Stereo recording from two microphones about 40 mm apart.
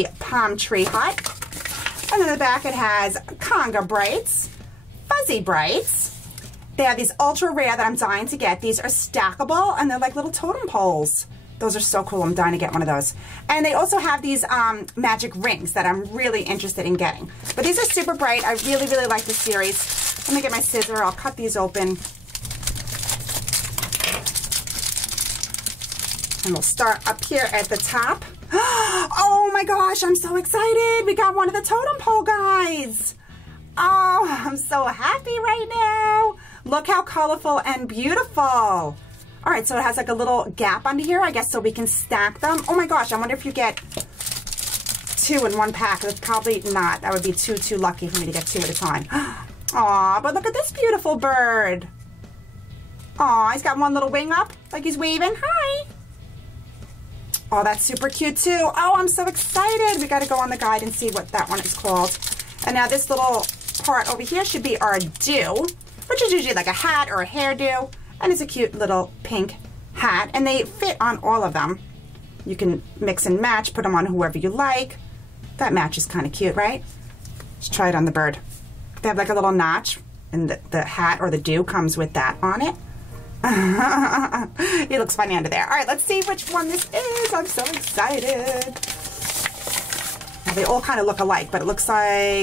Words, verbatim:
Palm Tree Hut. And then the back it has Conga Brights, Fuzzy Brights. They have these ultra rare that I'm dying to get. These are stackable and they're like little totem poles. Those are so cool. I'm dying to get one of those. And they also have these um, magic rings that I'm really interested in getting. But these are super bright. I really, really like this series. Let me get my scissor. I'll cut these open. And we'll start up here at the top. Oh my gosh, I'm so excited. We got one of the totem pole guys. Oh, I'm so happy right now. Look how colorful and beautiful. All right, so it has like a little gap under here, I guess, so we can stack them. Oh my gosh, I wonder if you get two in one pack. That's probably not. That would be too, too lucky for me to get two at a time. Aw, but look at this beautiful bird. Aw, he's got one little wing up, like he's waving. Hi. Oh, that's super cute too. Oh, I'm so excited. We got to go on the guide and see what that one is called. And now this little part over here should be our do, which is usually like a hat or a hairdo. And it's a cute little pink hat. And they fit on all of them. You can mix and match, put them on whoever you like. That match is kind of cute, right? Let's try it on the bird. They have like a little notch, and the, the hat or the do comes with that on it. He looks funny under there. All right, let's see which one this is. I'm so excited. They all kind of look alike, but it looks like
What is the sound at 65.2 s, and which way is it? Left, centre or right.
A woman's voice, left.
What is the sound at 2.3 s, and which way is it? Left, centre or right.
A woman's voice, left.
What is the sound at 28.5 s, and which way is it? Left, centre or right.
Gasp, left.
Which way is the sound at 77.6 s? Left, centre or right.
Left.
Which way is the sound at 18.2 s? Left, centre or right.
Left.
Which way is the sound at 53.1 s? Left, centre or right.
Left.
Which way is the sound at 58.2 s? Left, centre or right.
Left.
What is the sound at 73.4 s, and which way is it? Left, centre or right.
Speech, left.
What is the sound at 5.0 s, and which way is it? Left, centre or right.
A woman's voice, left.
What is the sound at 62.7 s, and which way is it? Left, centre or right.
A woman's voice, left.